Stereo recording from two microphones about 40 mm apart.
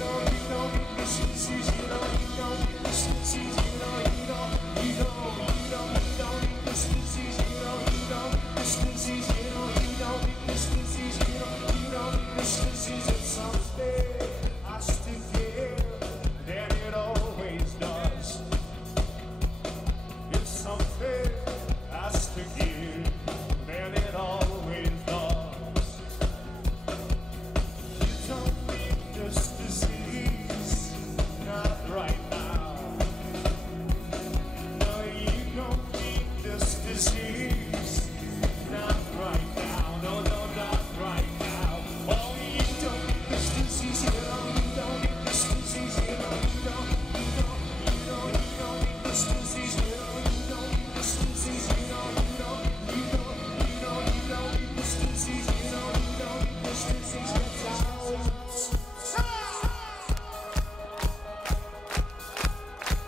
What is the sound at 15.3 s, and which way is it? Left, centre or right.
Music, centre.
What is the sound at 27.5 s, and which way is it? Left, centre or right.
Music, centre.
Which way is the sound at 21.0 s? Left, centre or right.
Centre.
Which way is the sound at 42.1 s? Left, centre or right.
Centre.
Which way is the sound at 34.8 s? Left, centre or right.
Left.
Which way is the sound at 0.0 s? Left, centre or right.
Centre.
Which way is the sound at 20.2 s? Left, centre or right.
Centre.